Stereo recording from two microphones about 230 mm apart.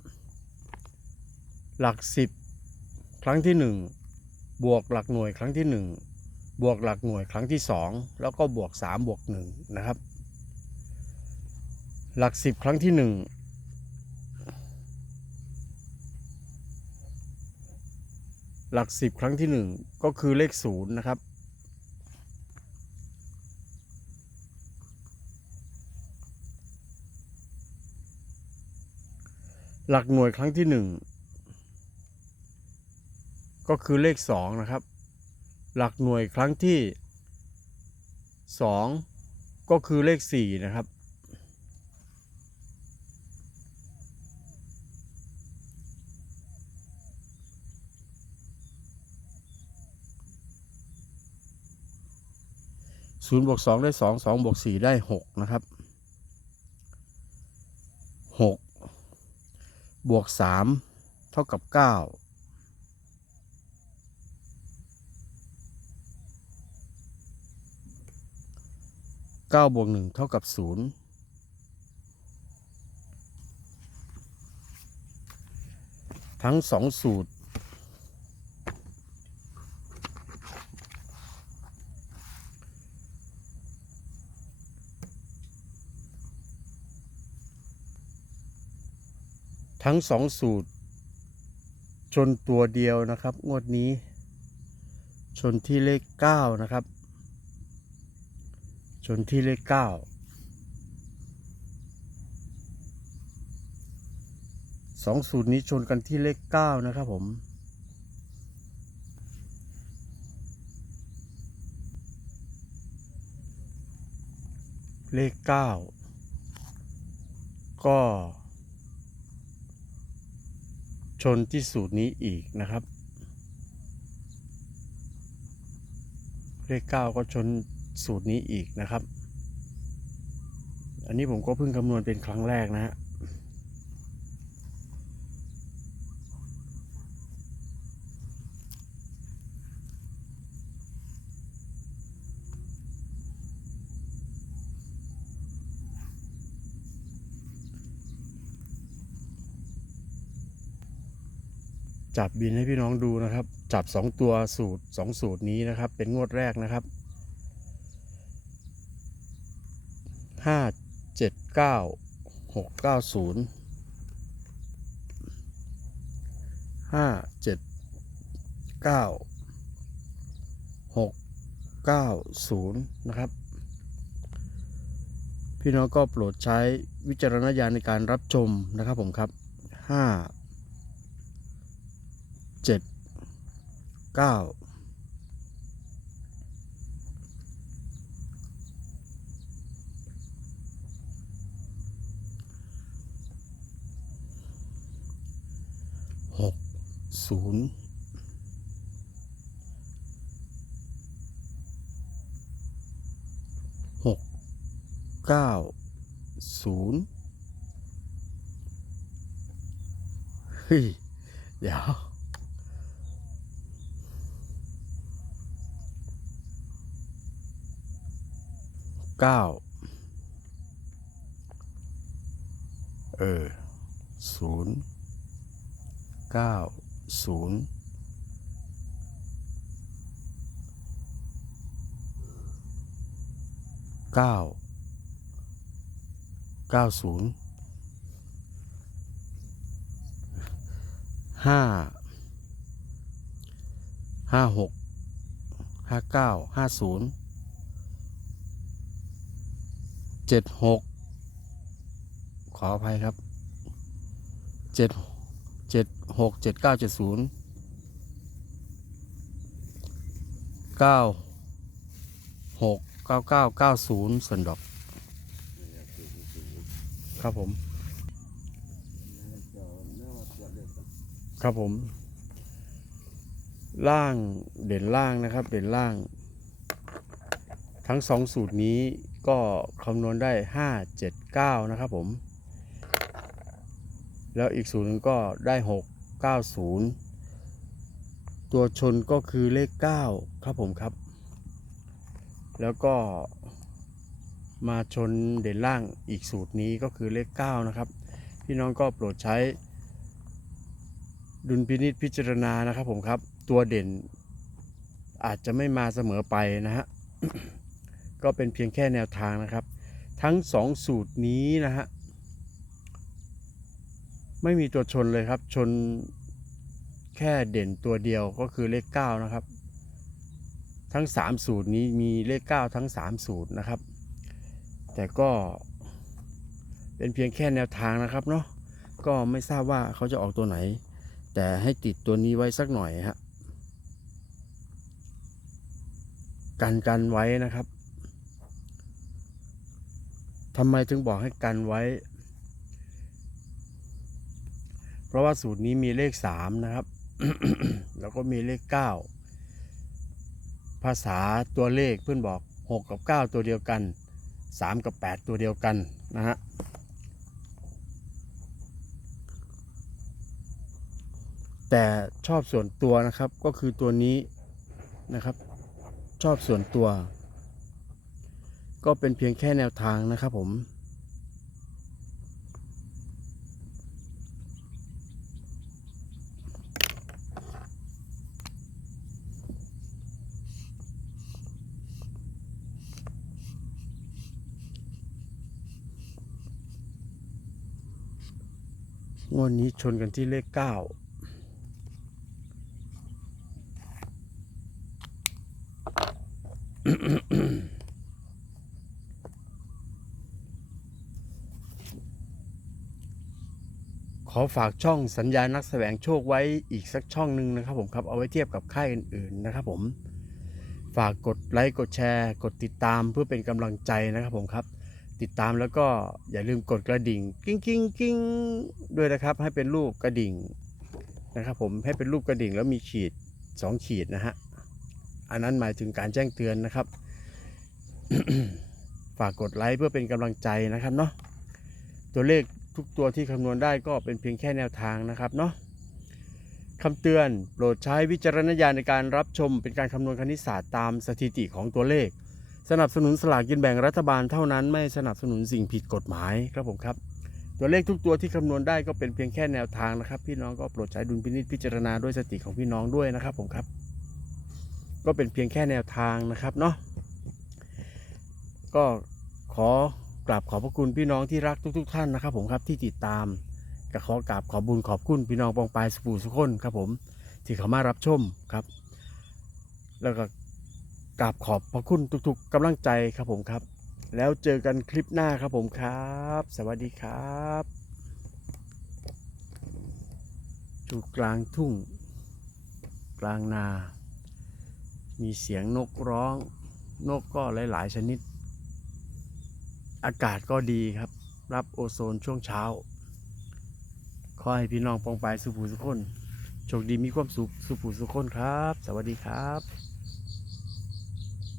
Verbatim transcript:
หลักสิบครั้งที่หนึ่งบวกหลักหน่วยครั้งที่หนึ่งบวกหลักหน่วยครั้งที่สองแล้วก็บวกสามบวกหนึ่งนะครับหลักสิบครั้งที่หนึ่งหลักสิบครั้งที่หนึ่งก็คือเลขศูนย์นะครับหลักหน่วยครั้งที่หนึ่งก็คือเลขสองนะครับหลักหน่วยครั้งที่สองก็คือเลขสี่นะครับศูนย์บวกสองได้สอง สองบวกสี่ได้หกนะครับหกบวกสามเท่ากับเก้าเก้าบวกหนึ่งเท่ากับศูนย์ทั้งสองสูตรทั้งสองสูตรชนตัวเดียวนะครับงวดนี้ชนที่เลขเก้านะครับชนที่เลขเก้าสองสูตรนี้ชนกันที่เลขเก้านะครับผมเลขเก้าก็ชนที่สูตรนี้อีกนะครับเลขเก้าก็ชนสูตรนี้อีกนะครับอันนี้ผมก็เพิ่งคำนวณเป็นครั้งแรกนะฮะจับบินให้พี่น้องดูนะครับจับสองตัวสูตรสองสูตรนี้นะครับเป็นงวดแรกนะครับห้า เจ็ด เก้า หก เก้า ศูนย์ ห้า เจ็ด เก้า หก เก้า ศูนย์นะครับพี่น้องก็โปรดใช้วิจารณญาณในการรับชมนะครับผมครับห้าเจ็ด เก้า หก ศูนย์ หก เก้า ศูนย์เฮ้ยเดี๋ยวเก้าเออศูนย์เก้าศูนย์เก้าเก้าศูนย์ห้าห้าหกห้าเก้าห้าศูนย์เจ็ดหกขออภัยครับเจ็ดเจ็ดหกเจ็ดเก้าเจ็ดศูนย์เก้า หกเก้าเก้าเก้าศูนย์ส่วนดอกครับผมครับผมล่างเด่นล่างนะครับเด่นล่างทั้งสองสูตรนี้ก็คำนวณได้ห้าเจ็ดเก้านะครับผมแล้วอีกสูตรหนึ่งก็ได้หกเก้าศูนย์ตัวชนก็คือเลขเก้าครับผมครับแล้วก็มาชนเด่นล่างอีกสูตรนี้ก็คือเลขเก้านะครับพี่น้องก็โปรดใช้ดุลพินิจพิจารณานะครับผมครับตัวเด่นอาจจะไม่มาเสมอไปนะฮะ ก็เป็นเพียงแค่แนวทางนะครับทั้งสองสูตรนี้นะฮะไม่มีตัวชนเลยครับชนแค่เด่นตัวเดียวก็คือเลขเก้านะครับทั้งสามสูตรนี้มีเลขเก้าทั้งสามสูตรนะครับแต่ก็เป็นเพียงแค่แนวทางนะครับเนาะก็ไม่ทราบว่าเขาจะออกตัวไหนแต่ให้ติดตัวนี้ไว้สักหน่อยฮะกันกันไว้นะครับทำไมถึงบอกให้กันไว้เพราะว่าสูตรนี้มีเลขสามนะครับ แล้วก็มีเลขเก้าภาษาตัวเลขเพื่อนบอกหกกับเก้าตัวเดียวกันสามกับแปดตัวเดียวกันนะฮะแต่ชอบส่วนตัวนะครับก็คือตัวนี้นะครับชอบส่วนตัวก็เป็นเพียงแค่แนวทางนะครับผมงวดนี้ชนกันที่เลขเก้าขอฝากช่องสัญญานักแสวงโชคไว้อีกสักช่องหนึ่งนะครับผมครับเอาไว้เทียบกับค่ายอื่นๆนะครับผมฝากกดไลค์กดแชร์กดติดตามเพื่อเป็นกำลังใจนะครับผมครับติดตามแล้วก็อย่าลืมกดกระดิ่งกิ้งกิ้งกิ้งด้วยนะครับให้เป็นรูปกระดิ่งนะครับผมให้เป็นรูปกระดิ่งแล้วมีขีดสองขีดนะฮะอันนั้นหมายถึงการแจ้งเตือนนะครับ ฝากกดไลค์เพื่อเป็นกำลังใจนะครับเนาะตัวเลขทุกตัวที่คำนวณได้ก็เป็นเพียงแค่แนวทางนะครับเนาะคำเตือนโปรดใช้วิจารณญาณในการรับชมเป็นการคำนวณคณิตศาสตร์ตามสถิติของตัวเลขสนับสนุนสลากกินแบ่งรัฐบาลเท่านั้นไม่สนับสนุนสิ่งผิดกฎหมายครับผมครับตัวเลขทุกตัวที่คำนวณได้ก็เป็นเพียงแค่แนวทางนะครับพี่น้องก็โปรดใช้ดุลพินิจพิจารณาด้วยสติของพี่น้องด้วยนะครับผมครับก็เป็นเพียงแค่แนวทางนะครับเนาะก็ขอกราบขอบพระคุณพี่น้องที่รักทุกๆท่านนะครับผมครับที่ติดตามก็ขอกราบขอบุญขอบคุณพี่น้องปองปายสุภูสุคนครับผมที่เข้ามารับชมครับแล้วก็กราบขอบพระคุณทุกๆกำลังใจครับผมครับแล้วเจอกันคลิปหน้าครับผมครับสวัสดีครับอยู่กลางทุ่งกลางนามีเสียงนกร้องนกก็หลายๆชนิดอากาศก็ดีครับรับโอโซนช่วงเช้าขอให้พี่น้องปองปายสุภูสุคนโชคดีมีความสุขสุภูสุคนครับสวัสดีครับ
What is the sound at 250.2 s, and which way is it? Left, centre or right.
Speech, left.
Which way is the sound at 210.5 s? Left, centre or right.
Centre.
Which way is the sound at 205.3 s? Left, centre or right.
Left.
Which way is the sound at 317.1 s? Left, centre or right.
Centre.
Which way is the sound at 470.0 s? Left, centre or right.
Centre.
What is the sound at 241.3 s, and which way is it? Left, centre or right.
Speech, left.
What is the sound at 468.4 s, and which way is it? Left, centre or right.
Cricket, centre.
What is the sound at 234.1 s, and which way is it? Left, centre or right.
Speech, left.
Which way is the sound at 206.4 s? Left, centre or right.
Left.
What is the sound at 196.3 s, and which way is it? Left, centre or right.
Cricket, left.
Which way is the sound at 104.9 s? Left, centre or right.
Centre.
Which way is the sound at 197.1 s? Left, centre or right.
Left.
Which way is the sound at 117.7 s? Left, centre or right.
Centre.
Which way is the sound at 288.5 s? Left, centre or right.
Centre.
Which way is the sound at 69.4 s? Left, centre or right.
Left.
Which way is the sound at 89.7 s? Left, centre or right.
Centre.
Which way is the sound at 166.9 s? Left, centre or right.
Centre.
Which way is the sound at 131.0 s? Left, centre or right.
Centre.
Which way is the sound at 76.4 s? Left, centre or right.
Centre.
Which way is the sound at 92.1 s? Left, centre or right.
Centre.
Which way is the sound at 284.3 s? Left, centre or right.
Centre.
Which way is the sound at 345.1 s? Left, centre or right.
Centre.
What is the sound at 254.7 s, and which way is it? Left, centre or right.
Speech, left.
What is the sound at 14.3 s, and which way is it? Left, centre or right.
Music, centre.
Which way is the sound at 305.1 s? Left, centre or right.
Centre.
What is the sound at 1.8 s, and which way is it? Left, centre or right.
Speech, centre.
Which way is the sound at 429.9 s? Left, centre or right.
Centre.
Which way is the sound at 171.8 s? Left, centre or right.
Centre.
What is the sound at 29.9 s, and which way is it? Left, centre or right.
Speech, centre.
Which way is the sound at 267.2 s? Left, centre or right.
Centre.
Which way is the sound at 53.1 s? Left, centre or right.
Left.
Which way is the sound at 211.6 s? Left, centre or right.
Centre.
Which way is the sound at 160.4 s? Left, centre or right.
Centre.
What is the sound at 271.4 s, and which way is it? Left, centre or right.
Speech, centre.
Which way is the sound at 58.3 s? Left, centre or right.
Left.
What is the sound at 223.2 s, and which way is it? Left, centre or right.
Speech, left.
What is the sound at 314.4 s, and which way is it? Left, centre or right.
Speech, centre.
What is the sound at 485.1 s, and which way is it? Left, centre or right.
Speech, centre.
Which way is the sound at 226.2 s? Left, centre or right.
Left.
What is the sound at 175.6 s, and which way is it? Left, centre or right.
Speech, centre.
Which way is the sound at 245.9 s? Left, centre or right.
Left.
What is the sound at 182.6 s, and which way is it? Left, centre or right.
Speech, left.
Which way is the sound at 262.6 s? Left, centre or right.
Left.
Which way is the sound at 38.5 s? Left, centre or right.
Centre.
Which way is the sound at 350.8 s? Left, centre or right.
Centre.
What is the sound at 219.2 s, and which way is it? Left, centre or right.
Cricket, left.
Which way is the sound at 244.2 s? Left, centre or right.
Left.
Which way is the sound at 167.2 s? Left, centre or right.
Centre.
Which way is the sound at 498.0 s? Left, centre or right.
Centre.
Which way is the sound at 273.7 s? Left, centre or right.
Centre.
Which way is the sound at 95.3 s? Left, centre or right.
Left.